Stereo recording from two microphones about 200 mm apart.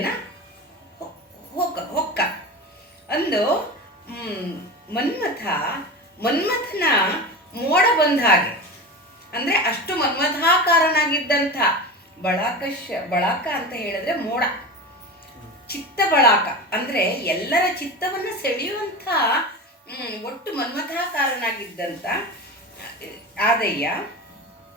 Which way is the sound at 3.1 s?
50° left (ahead or behind).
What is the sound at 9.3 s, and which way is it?
A woman's voice, 50° left (ahead or behind).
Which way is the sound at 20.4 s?
50° left (ahead or behind).